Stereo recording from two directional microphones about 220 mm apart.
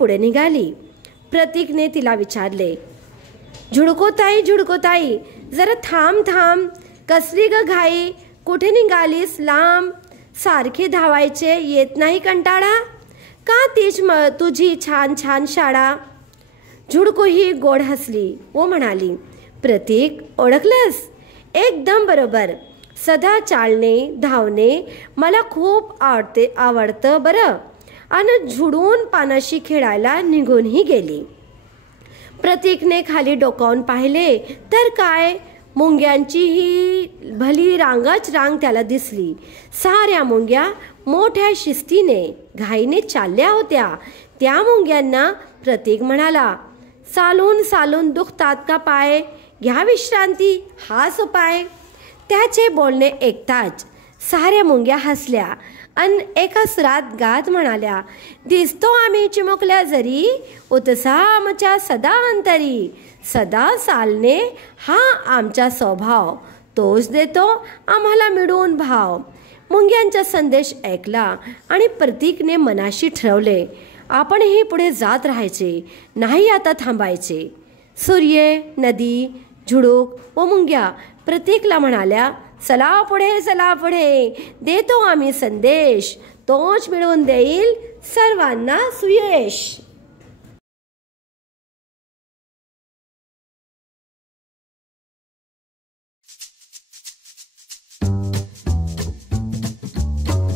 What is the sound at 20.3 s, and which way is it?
A woman's voice, 45° right (ahead or behind).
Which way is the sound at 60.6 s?
45° right (ahead or behind).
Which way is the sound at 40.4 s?
45° right (ahead or behind).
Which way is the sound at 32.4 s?
45° right (ahead or behind).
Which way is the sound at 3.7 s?
50° right (ahead or behind).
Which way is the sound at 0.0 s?
45° right (ahead or behind).